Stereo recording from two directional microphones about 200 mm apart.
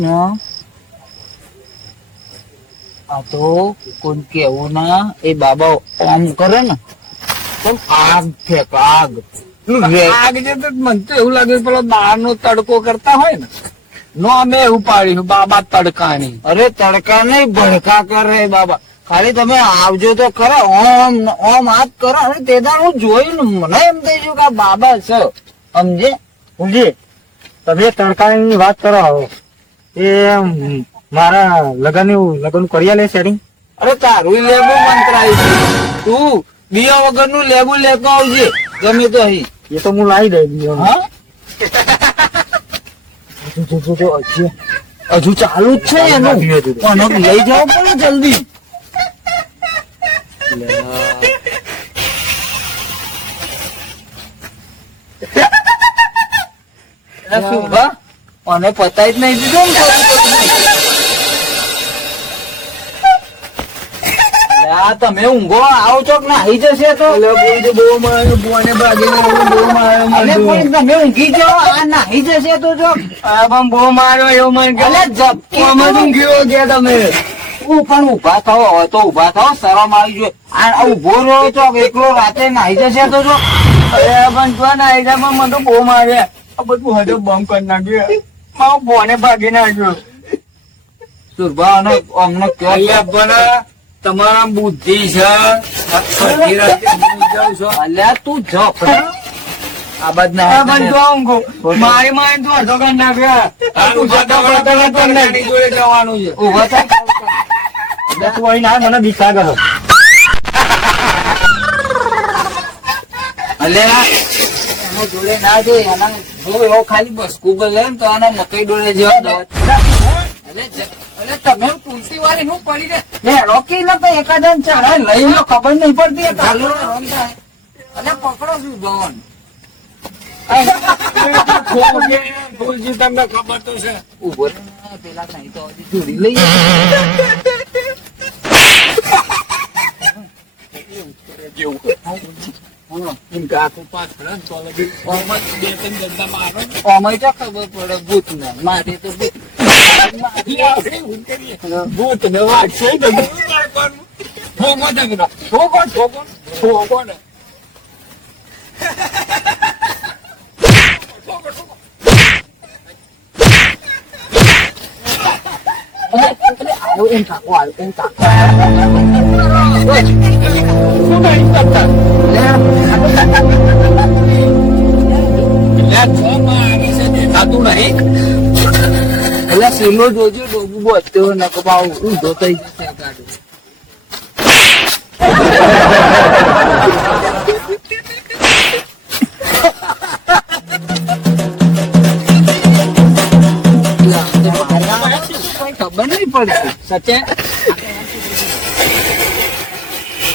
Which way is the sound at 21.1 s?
20° left (ahead or behind).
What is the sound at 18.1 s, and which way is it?
Speech, 35° left (ahead or behind).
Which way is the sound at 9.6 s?
20° left (ahead or behind).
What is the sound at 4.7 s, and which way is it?
A man's voice, 25° left (ahead or behind).